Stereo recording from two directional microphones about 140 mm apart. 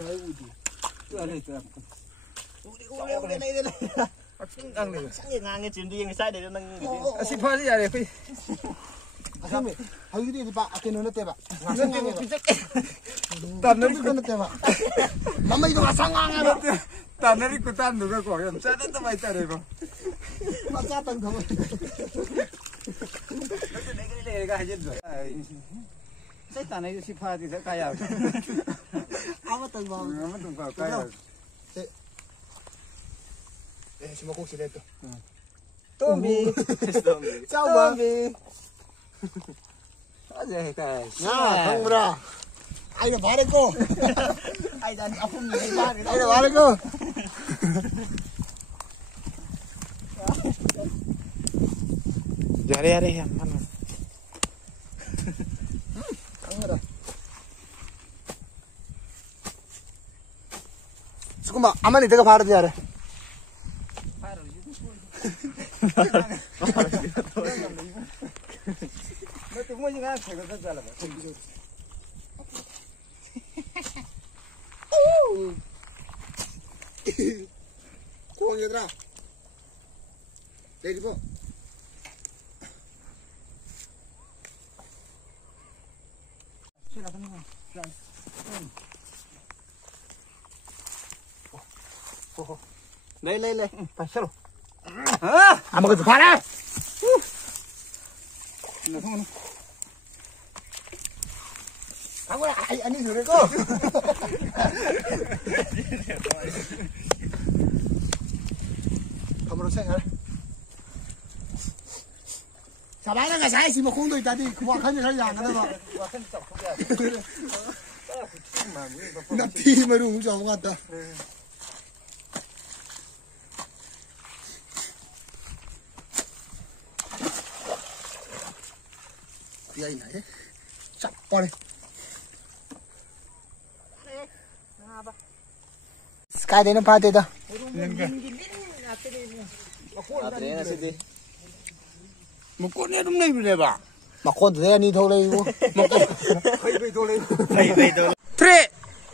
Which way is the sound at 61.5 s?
15° right (ahead or behind).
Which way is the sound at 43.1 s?
45° right (ahead or behind).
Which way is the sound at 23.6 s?
15° right (ahead or behind).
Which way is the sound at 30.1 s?
Centre (ahead or behind).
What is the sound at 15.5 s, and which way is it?
A man's voice, 20° left (ahead or behind).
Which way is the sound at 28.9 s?
15° right (ahead or behind).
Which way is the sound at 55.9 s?
Centre (ahead or behind).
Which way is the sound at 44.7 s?
20° left (ahead or behind).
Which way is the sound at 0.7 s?
10° right (ahead or behind).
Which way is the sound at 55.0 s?
70° left (ahead or behind).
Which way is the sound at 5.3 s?
20° right (ahead or behind).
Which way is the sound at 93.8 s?
10° right (ahead or behind).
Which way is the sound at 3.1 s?
20° right (ahead or behind).